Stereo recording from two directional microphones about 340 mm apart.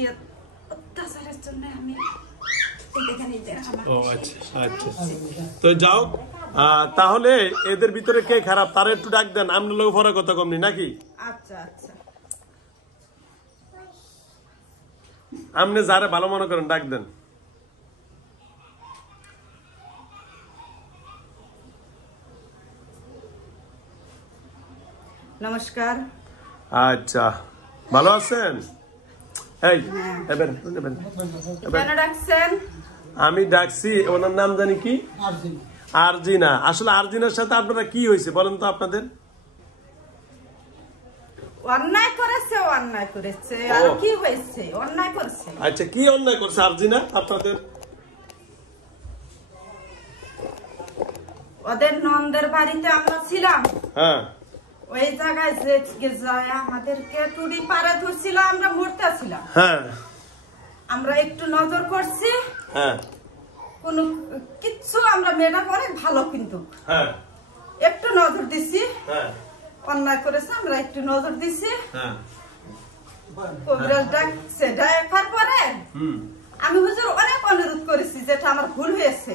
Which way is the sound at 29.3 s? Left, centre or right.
Centre.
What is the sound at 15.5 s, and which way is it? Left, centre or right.
A man's voice, centre.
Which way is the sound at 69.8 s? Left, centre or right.
Centre.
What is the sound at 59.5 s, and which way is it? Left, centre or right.
A woman's voice, centre.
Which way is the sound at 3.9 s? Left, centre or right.
Right.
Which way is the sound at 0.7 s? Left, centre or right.
Left.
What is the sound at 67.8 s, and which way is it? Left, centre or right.
A woman's voice, centre.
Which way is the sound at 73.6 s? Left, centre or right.
Centre.